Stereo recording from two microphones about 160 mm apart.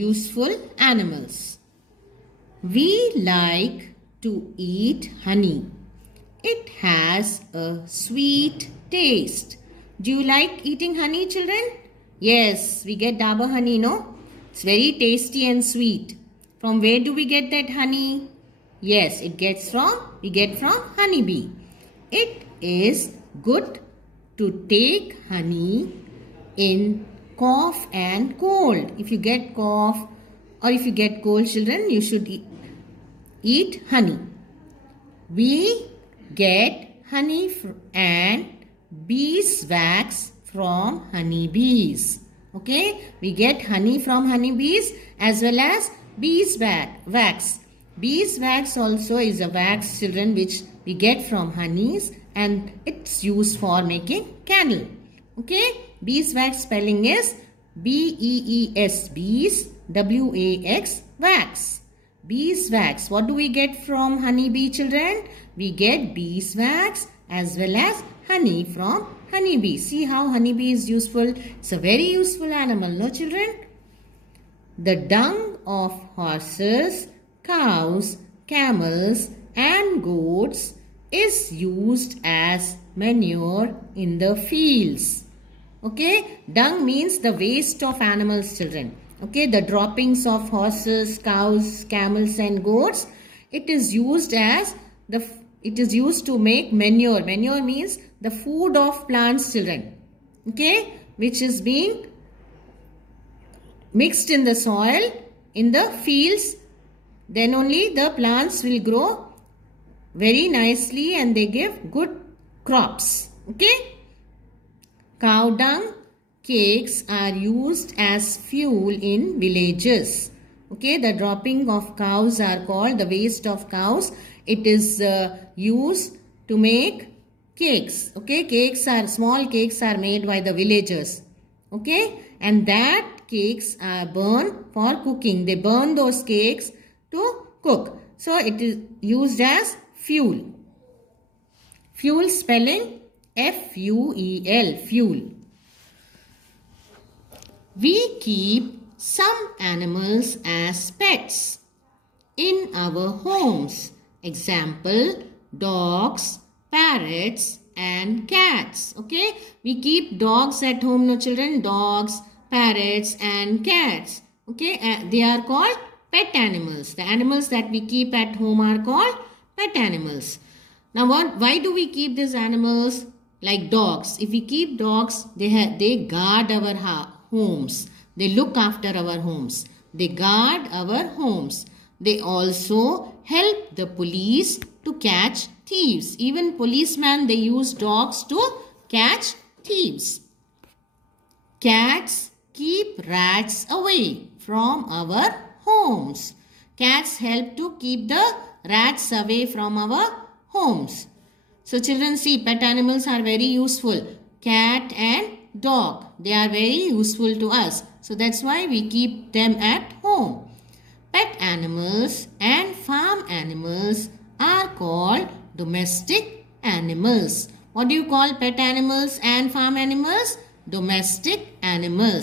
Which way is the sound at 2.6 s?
60° right (ahead or behind).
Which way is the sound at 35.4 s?
70° right (ahead or behind).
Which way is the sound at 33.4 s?
65° right (ahead or behind).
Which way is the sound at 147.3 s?
55° right (ahead or behind).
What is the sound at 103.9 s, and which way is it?
A woman's voice, 65° right (ahead or behind).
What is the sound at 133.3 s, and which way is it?
A woman's voice, 65° right (ahead or behind).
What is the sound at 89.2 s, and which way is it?
A woman's voice, 65° right (ahead or behind).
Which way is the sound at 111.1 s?
65° right (ahead or behind).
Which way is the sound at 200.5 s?
60° right (ahead or behind).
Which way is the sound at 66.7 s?
65° right (ahead or behind).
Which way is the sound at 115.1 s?
65° right (ahead or behind).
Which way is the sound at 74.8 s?
65° right (ahead or behind).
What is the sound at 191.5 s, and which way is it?
A woman's voice, 60° right (ahead or behind).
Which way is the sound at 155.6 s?
55° right (ahead or behind).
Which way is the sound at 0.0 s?
60° right (ahead or behind).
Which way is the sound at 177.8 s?
60° right (ahead or behind).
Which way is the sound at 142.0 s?
75° right (ahead or behind).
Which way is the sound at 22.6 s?
60° right (ahead or behind).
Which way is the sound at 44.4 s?
65° right (ahead or behind).